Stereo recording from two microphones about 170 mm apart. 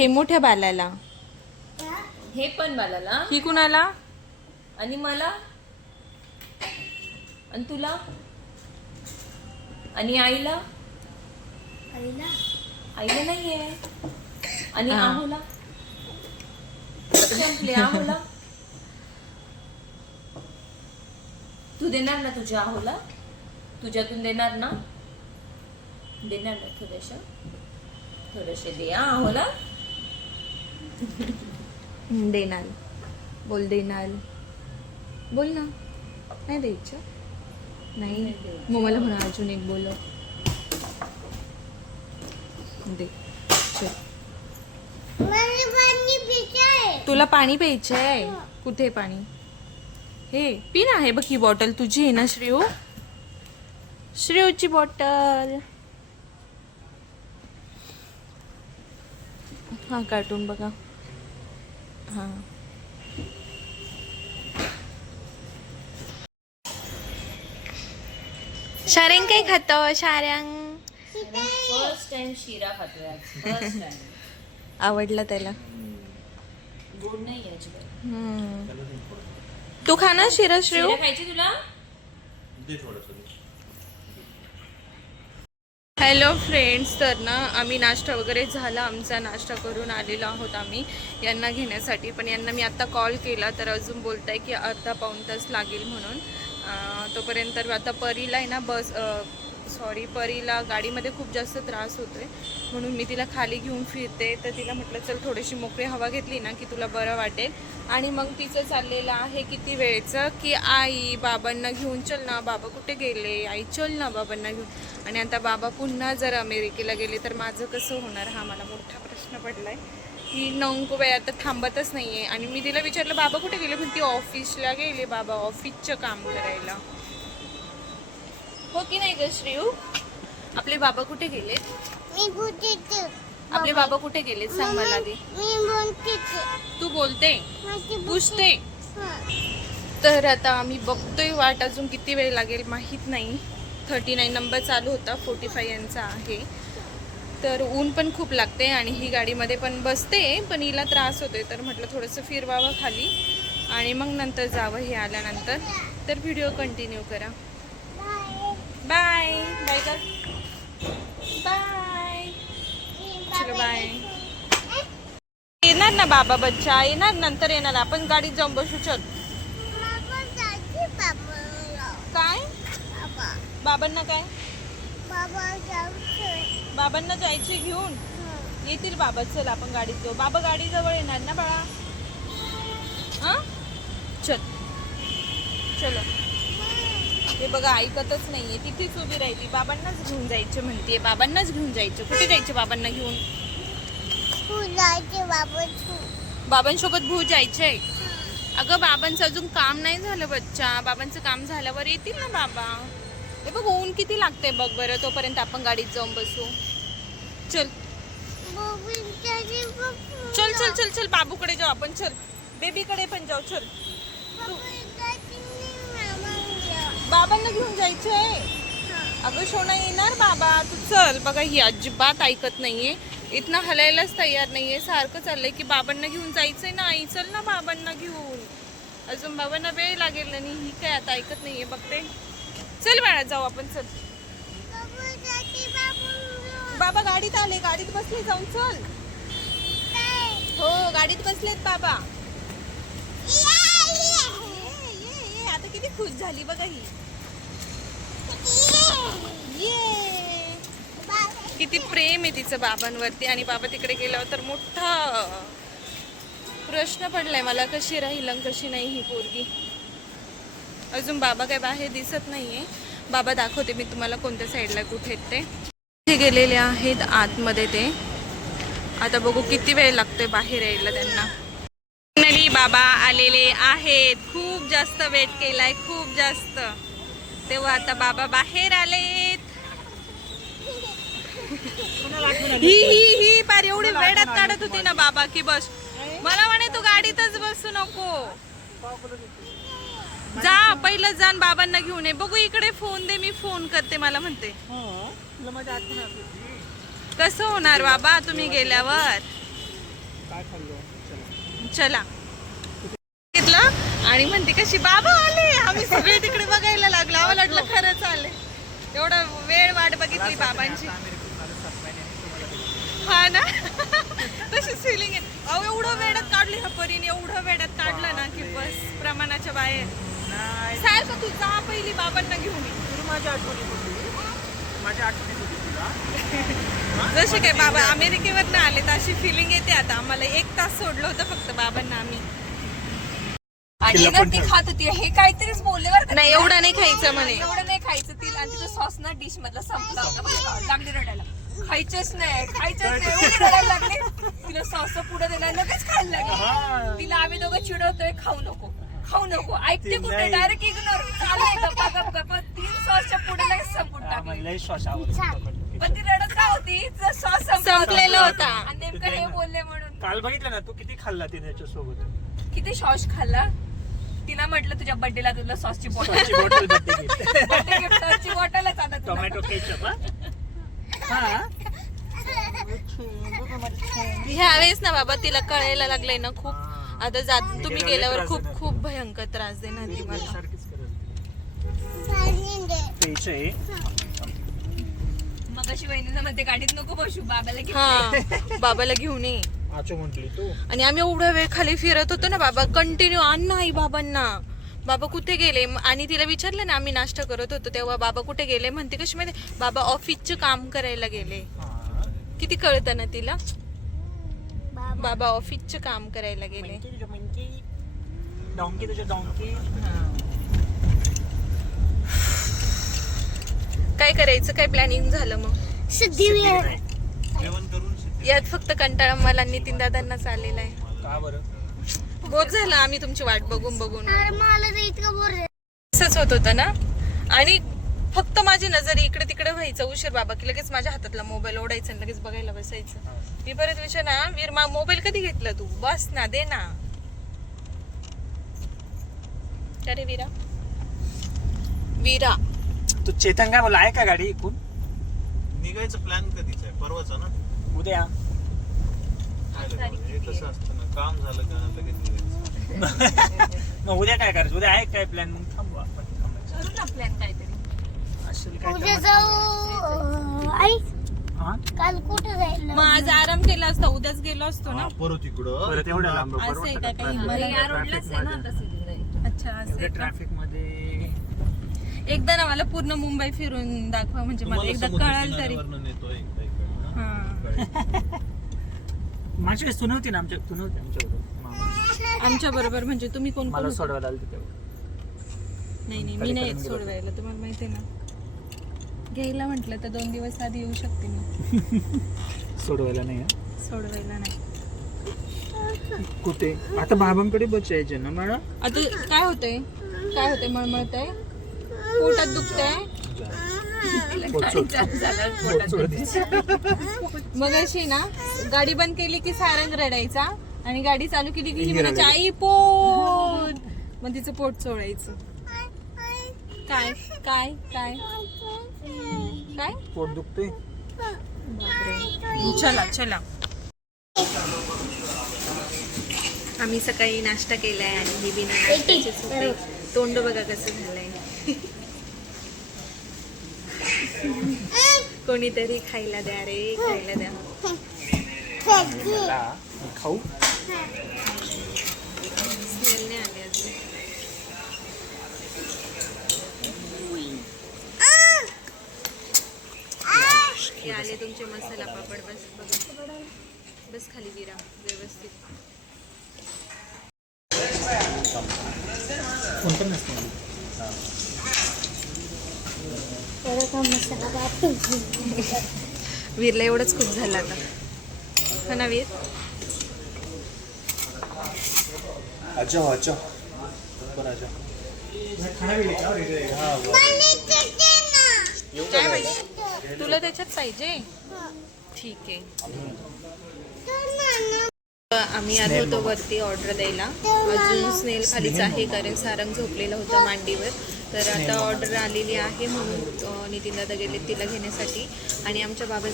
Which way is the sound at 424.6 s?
60° left (ahead or behind).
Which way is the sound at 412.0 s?
10° right (ahead or behind).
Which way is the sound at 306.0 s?
10° right (ahead or behind).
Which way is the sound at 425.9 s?
10° right (ahead or behind).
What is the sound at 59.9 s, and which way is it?
Speech, 5° left (ahead or behind).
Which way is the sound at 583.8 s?
50° left (ahead or behind).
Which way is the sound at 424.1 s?
65° left (ahead or behind).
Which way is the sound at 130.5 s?
10° left (ahead or behind).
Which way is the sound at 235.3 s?
10° right (ahead or behind).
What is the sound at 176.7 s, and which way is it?
Speech, 30° left (ahead or behind).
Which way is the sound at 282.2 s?
30° right (ahead or behind).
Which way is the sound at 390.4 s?
30° right (ahead or behind).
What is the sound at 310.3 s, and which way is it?
Speech, 10° right (ahead or behind).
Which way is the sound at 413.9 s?
15° right (ahead or behind).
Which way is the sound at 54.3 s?
55° left (ahead or behind).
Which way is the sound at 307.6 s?
20° right (ahead or behind).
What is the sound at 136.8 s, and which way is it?
Speech, 5° left (ahead or behind).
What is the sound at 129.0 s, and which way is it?
A child's voice, 5° right (ahead or behind).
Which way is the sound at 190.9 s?
15° left (ahead or behind).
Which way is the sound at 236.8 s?
20° left (ahead or behind).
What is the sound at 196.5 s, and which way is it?
Speech, 10° left (ahead or behind).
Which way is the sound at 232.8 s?
Centre (ahead or behind).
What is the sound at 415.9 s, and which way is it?
A woman's voice, 35° left (ahead or behind).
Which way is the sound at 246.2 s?
25° left (ahead or behind).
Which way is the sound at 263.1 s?
Centre (ahead or behind).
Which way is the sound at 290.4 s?
5° right (ahead or behind).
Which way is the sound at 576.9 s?
30° left (ahead or behind).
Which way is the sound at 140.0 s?
5° left (ahead or behind).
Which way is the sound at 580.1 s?
15° left (ahead or behind).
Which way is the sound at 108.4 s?
35° left (ahead or behind).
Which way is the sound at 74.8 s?
10° left (ahead or behind).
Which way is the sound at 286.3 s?
5° right (ahead or behind).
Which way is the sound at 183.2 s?
25° left (ahead or behind).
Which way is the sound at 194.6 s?
10° right (ahead or behind).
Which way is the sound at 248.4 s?
10° right (ahead or behind).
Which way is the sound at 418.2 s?
15° right (ahead or behind).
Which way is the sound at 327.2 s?
5° left (ahead or behind).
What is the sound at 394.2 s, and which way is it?
Speech, 10° right (ahead or behind).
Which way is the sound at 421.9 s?
20° right (ahead or behind).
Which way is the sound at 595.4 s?
Centre (ahead or behind).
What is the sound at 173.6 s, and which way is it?
Speech, 30° left (ahead or behind).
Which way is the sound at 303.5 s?
25° right (ahead or behind).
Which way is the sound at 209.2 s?
5° left (ahead or behind).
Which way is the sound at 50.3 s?
85° left.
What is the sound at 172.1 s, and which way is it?
Speech, 25° left (ahead or behind).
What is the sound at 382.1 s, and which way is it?
Music, 30° right (ahead or behind).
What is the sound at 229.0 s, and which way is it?
Speech, centre (ahead or behind).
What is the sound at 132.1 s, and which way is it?
A child's voice, 10° right (ahead or behind).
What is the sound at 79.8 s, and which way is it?
A woman's voice, 15° left (ahead or behind).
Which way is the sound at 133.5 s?
10° left (ahead or behind).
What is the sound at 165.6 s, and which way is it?
Speech, 5° right (ahead or behind).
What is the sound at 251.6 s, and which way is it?
Speech, centre (ahead or behind).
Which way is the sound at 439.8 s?
30° right (ahead or behind).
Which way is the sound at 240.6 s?
30° left (ahead or behind).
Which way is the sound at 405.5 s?
15° left (ahead or behind).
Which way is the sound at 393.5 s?
50° right (ahead or behind).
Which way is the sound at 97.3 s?
Centre (ahead or behind).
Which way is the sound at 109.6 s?
10° left (ahead or behind).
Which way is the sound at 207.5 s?
5° left (ahead or behind).